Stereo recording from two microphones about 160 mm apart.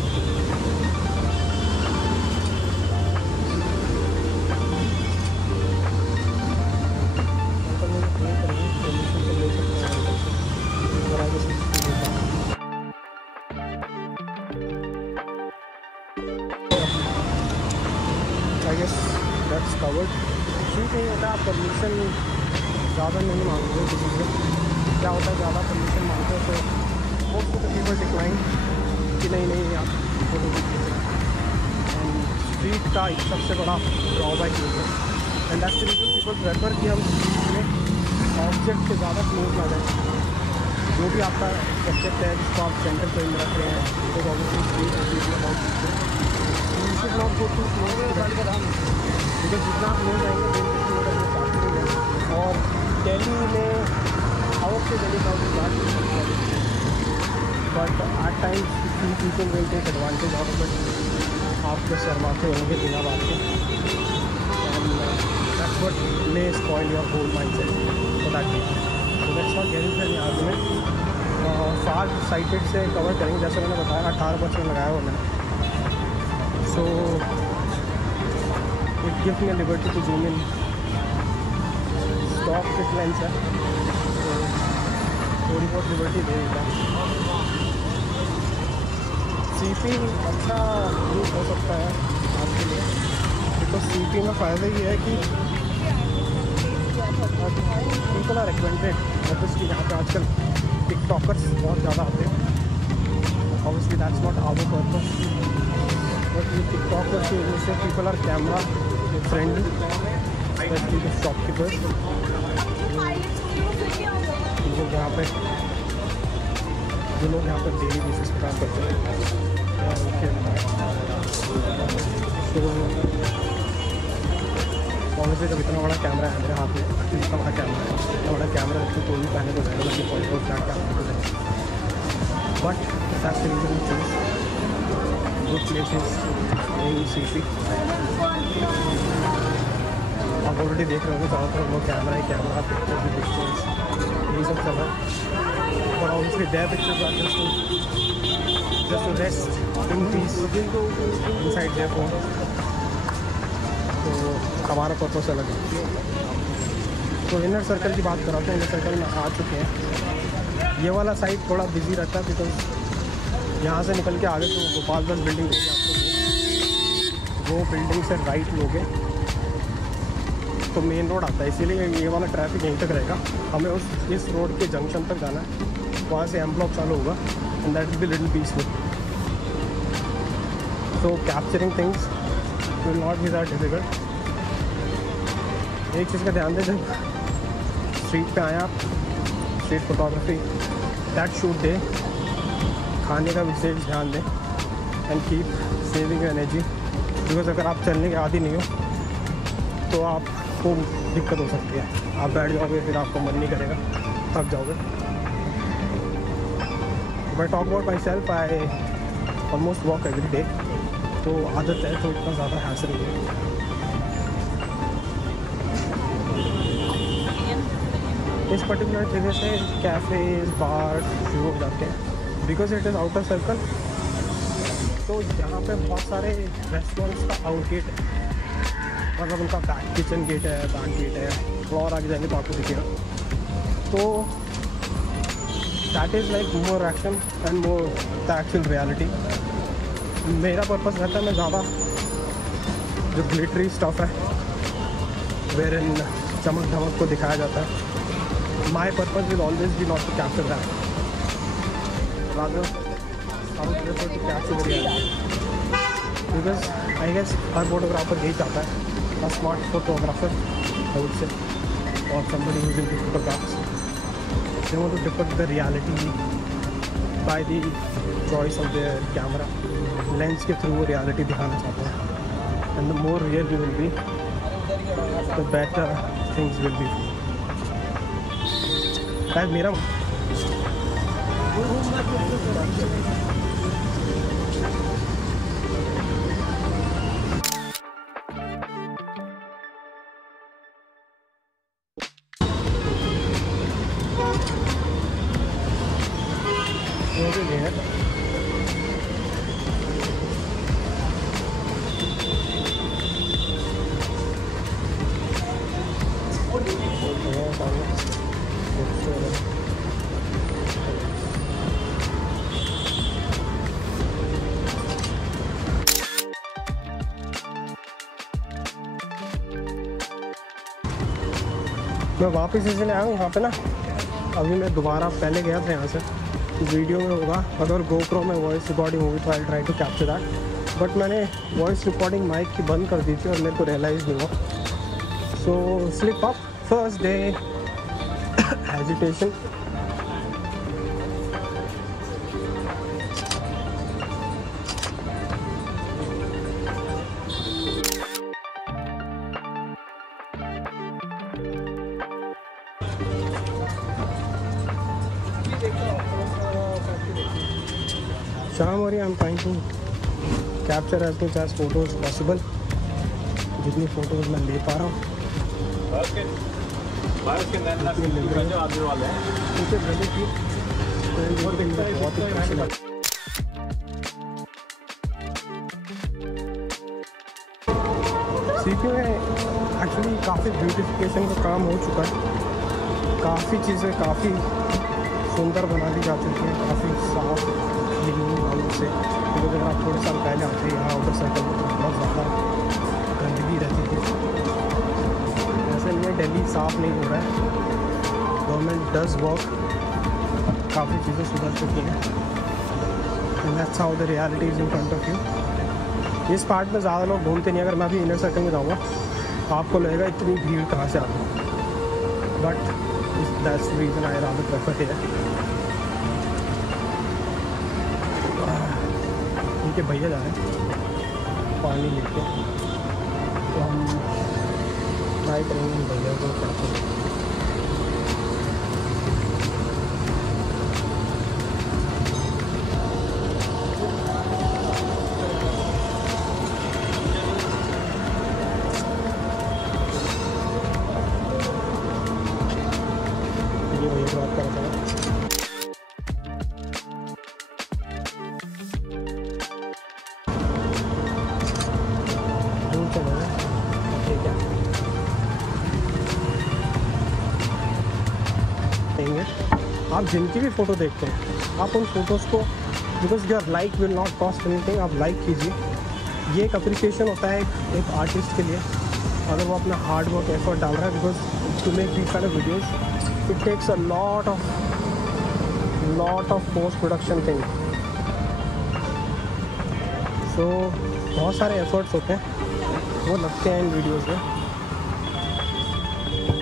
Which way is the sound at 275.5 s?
5° right (ahead or behind).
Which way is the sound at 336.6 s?
15° right (ahead or behind).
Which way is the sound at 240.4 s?
Centre (ahead or behind).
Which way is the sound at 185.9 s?
5° right (ahead or behind).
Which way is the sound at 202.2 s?
5° right (ahead or behind).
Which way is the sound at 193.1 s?
Centre (ahead or behind).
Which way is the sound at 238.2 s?
Centre (ahead or behind).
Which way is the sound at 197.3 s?
Centre (ahead or behind).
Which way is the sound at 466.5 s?
Centre (ahead or behind).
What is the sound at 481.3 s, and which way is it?
Speech, centre (ahead or behind).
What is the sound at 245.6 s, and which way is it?
Speech, 5° right (ahead or behind).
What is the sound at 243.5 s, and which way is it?
Speech, 10° right (ahead or behind).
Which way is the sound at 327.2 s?
Centre (ahead or behind).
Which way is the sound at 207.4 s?
10° right (ahead or behind).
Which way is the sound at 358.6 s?
15° right (ahead or behind).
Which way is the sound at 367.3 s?
Centre (ahead or behind).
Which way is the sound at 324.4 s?
Centre (ahead or behind).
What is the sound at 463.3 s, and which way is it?
Speech, centre (ahead or behind).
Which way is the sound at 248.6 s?
5° right (ahead or behind).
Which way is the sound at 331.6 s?
Centre (ahead or behind).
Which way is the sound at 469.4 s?
Centre (ahead or behind).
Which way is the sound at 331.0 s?
20° right (ahead or behind).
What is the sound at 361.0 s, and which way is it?
Speech, centre (ahead or behind).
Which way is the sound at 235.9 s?
Centre (ahead or behind).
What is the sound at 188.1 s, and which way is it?
Speech, 5° right (ahead or behind).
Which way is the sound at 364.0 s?
Centre (ahead or behind).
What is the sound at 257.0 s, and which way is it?
Speech, 5° right (ahead or behind).